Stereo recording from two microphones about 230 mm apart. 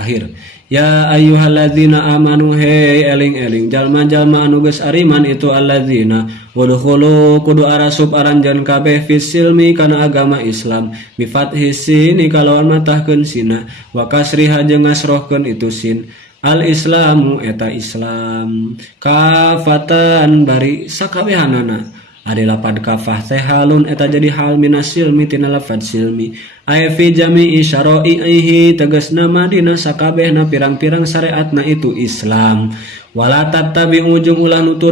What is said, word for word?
Akhir. Ya ayyuhalladzina amanu hey eling-eling jalma-jalma anu geus ariman itu alladzina wadkhulu kudu arasup aranjeun kabeh fisilmi kana agama Islam bi fathis sin kalawan matahkeun sina wa kasriha jeung ngasrohkeun itu sin al islamu eta Islam kafatan bari sakabehanana. Ari lapad kafah teh halun eta jadi hal minasilmi tina lafad silmi ay fi jami'i syara'ihi tegasna mah dina sakabehna pirang-pirang syariatna itu Islam wala tattabi'u jeung ulah nutur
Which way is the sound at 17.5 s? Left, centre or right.
Right.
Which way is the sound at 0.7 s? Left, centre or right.
Right.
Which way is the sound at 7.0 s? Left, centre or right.
Right.